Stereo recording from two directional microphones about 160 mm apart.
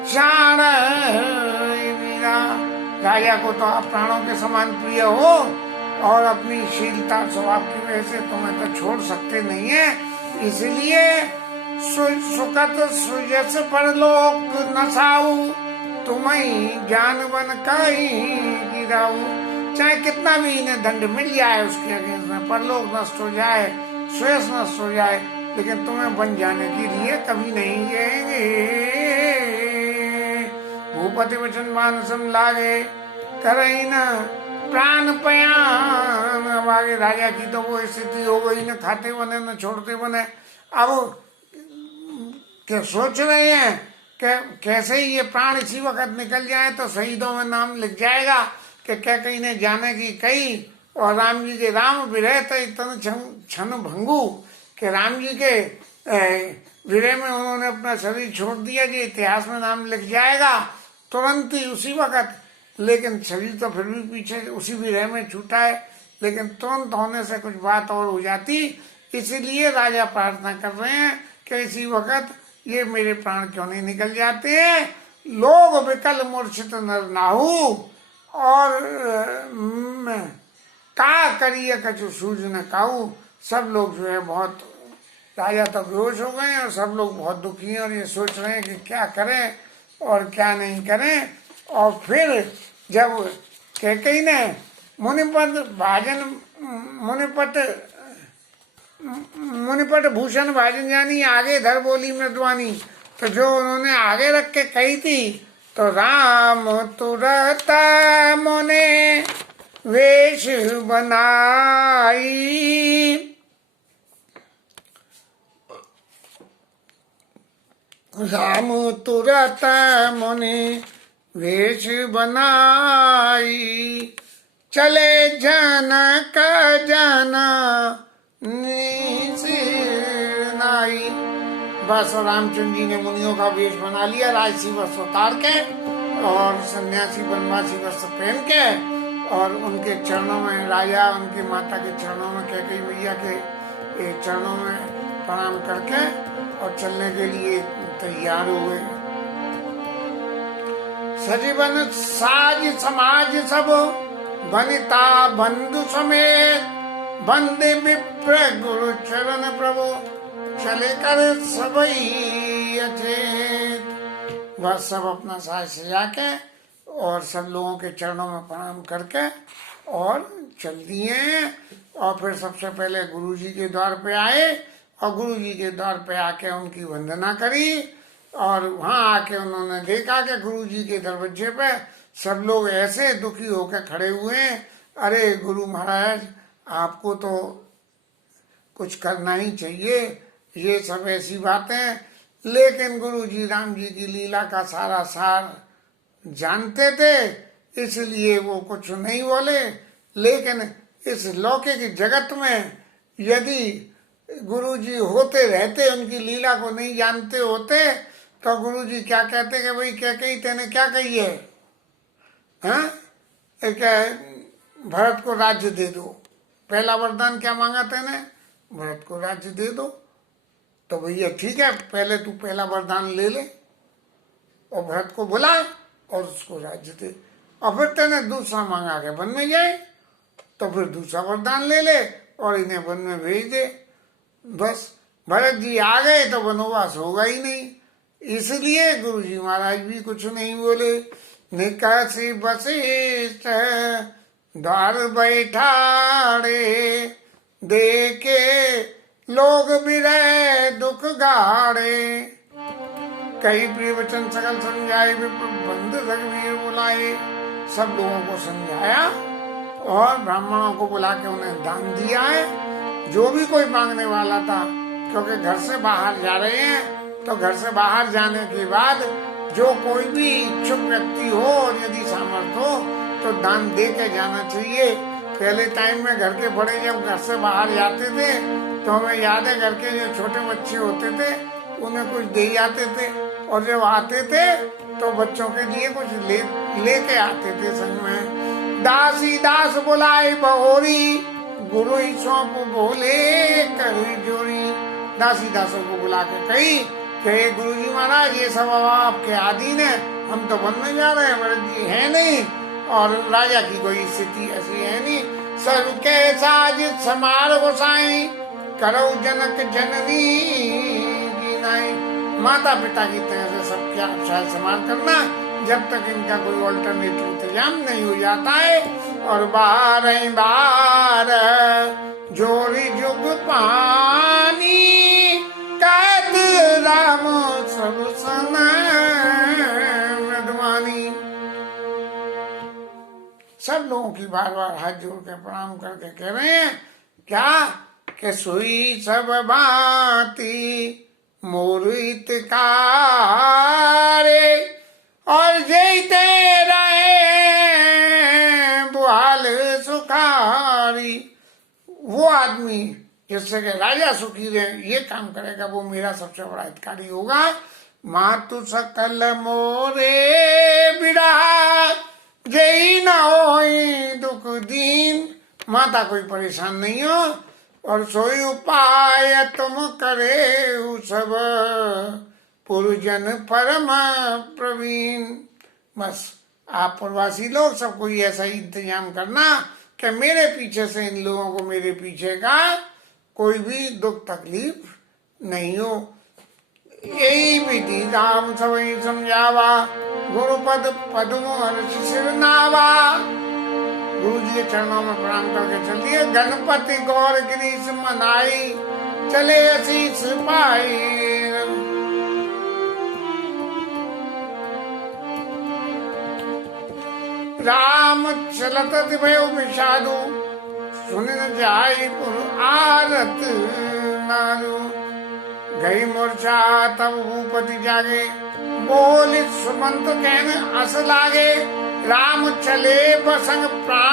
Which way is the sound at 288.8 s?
15° right (ahead or behind).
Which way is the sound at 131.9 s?
15° right (ahead or behind).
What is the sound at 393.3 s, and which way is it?
Music, 30° right (ahead or behind).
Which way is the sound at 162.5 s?
15° right (ahead or behind).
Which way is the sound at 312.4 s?
15° right (ahead or behind).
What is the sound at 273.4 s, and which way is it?
A man's voice, 15° right (ahead or behind).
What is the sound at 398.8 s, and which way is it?
Music, 30° right (ahead or behind).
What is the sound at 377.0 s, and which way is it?
Speech, 20° right (ahead or behind).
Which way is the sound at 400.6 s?
15° right (ahead or behind).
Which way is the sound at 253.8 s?
15° right (ahead or behind).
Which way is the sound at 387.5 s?
20° right (ahead or behind).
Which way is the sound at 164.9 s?
15° right (ahead or behind).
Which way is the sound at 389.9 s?
30° right (ahead or behind).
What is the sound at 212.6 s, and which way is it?
Speech, 15° right (ahead or behind).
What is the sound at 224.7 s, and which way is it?
Speech, 15° right (ahead or behind).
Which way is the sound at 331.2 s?
30° right (ahead or behind).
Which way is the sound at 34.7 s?
15° right (ahead or behind).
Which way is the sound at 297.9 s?
15° right (ahead or behind).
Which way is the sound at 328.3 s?
15° right (ahead or behind).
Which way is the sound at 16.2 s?
15° right (ahead or behind).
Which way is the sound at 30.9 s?
30° right (ahead or behind).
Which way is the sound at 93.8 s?
15° right (ahead or behind).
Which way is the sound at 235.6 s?
15° right (ahead or behind).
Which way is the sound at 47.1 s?
10° right (ahead or behind).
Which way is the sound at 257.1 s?
35° right (ahead or behind).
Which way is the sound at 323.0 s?
15° right (ahead or behind).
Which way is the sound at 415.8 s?
15° right (ahead or behind).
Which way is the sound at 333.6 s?
15° right (ahead or behind).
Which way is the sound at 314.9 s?
15° right (ahead or behind).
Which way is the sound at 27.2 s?
15° right (ahead or behind).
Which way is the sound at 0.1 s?
15° right (ahead or behind).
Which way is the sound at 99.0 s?
15° right (ahead or behind).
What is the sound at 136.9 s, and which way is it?
Female singing, 15° right (ahead or behind).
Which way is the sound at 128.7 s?
20° right (ahead or behind).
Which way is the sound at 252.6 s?
35° right (ahead or behind).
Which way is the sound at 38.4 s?
15° right (ahead or behind).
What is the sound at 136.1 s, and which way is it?
Music, 35° right (ahead or behind).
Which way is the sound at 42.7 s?
20° right (ahead or behind).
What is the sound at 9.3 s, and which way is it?
A woman's voice, 15° right (ahead or behind).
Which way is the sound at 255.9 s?
15° right (ahead or behind).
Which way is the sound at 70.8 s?
15° right (ahead or behind).